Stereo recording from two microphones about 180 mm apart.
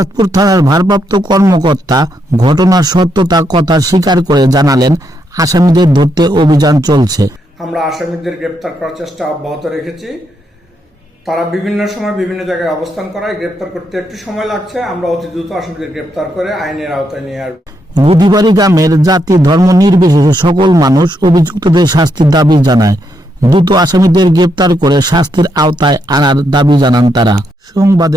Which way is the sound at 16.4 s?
Centre (ahead or behind).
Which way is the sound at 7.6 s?
Centre (ahead or behind).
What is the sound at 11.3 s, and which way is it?
Speech, centre (ahead or behind).